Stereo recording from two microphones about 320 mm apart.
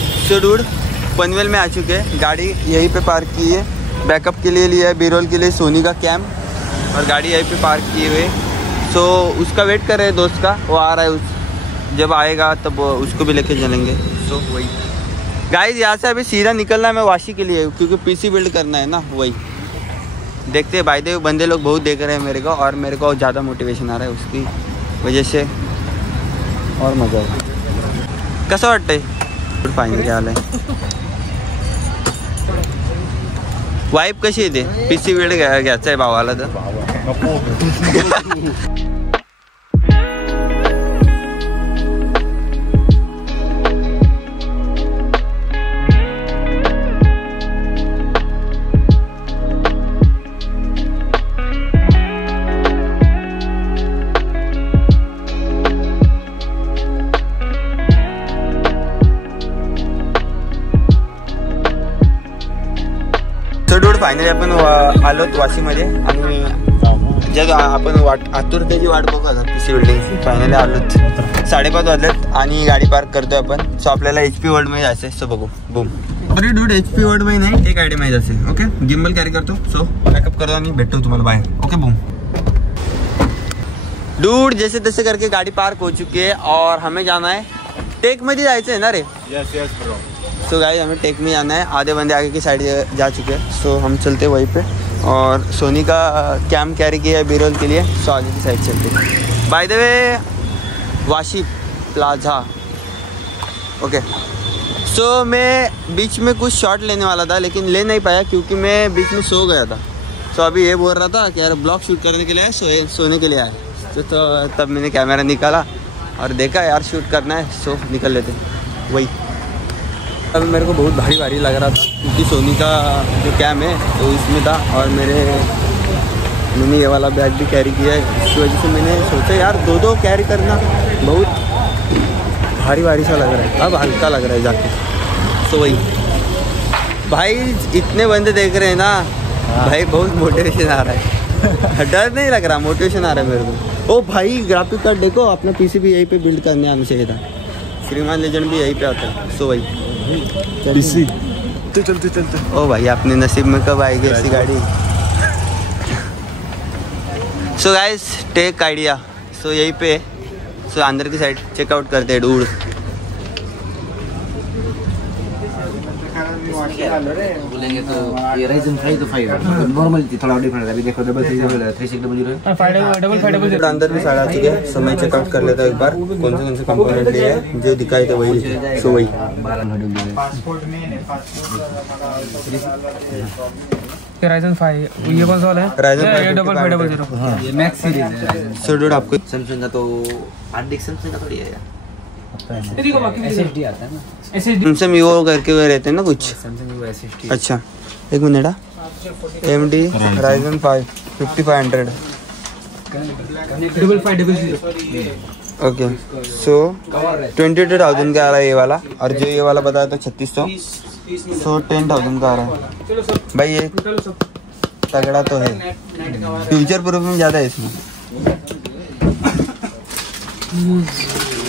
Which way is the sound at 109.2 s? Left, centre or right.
Centre.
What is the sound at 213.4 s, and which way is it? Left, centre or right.
Speech, centre.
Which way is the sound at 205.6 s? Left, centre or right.
Centre.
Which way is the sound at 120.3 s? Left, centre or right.
Centre.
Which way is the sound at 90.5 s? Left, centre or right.
Centre.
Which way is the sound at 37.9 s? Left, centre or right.
Centre.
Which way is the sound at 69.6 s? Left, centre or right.
Centre.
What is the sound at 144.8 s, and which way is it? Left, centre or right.
Speech, centre.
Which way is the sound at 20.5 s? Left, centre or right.
Centre.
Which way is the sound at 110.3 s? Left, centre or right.
Centre.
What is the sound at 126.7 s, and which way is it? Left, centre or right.
Speech, centre.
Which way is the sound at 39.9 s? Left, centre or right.
Centre.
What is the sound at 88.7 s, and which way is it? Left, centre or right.
Speech, centre.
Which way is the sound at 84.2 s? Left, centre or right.
Centre.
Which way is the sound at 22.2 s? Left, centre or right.
Centre.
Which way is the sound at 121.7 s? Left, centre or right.
Centre.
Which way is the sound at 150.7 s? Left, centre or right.
Centre.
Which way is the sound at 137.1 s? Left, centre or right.
Centre.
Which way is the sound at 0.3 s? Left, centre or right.
Centre.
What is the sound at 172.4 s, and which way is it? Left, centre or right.
Speech, right.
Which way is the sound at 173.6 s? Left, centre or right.
Centre.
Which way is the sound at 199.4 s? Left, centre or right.
Centre.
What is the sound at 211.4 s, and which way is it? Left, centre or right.
Speech, centre.